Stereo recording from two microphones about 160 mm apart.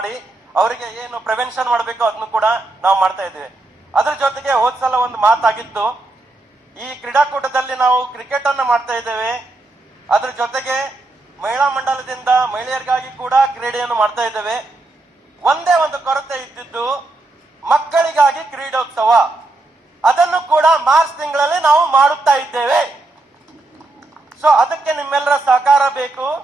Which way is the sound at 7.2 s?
10° right (ahead or behind).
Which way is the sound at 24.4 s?
Centre (ahead or behind).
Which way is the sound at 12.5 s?
Centre (ahead or behind).